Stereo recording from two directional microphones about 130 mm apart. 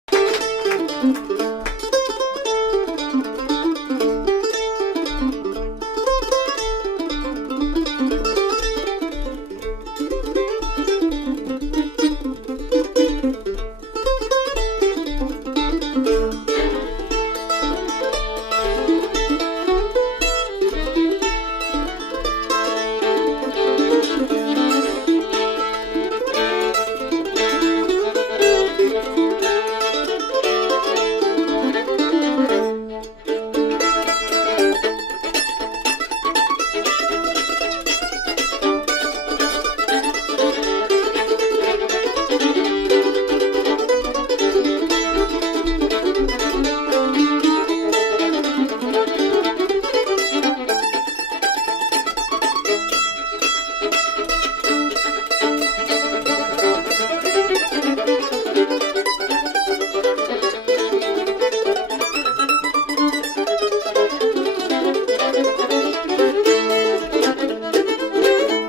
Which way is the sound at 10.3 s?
45° right (ahead or behind).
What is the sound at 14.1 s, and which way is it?
Music, 40° right (ahead or behind).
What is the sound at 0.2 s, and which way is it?
Music, 40° right (ahead or behind).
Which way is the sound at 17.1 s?
35° right (ahead or behind).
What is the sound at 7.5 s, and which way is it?
Music, 35° right (ahead or behind).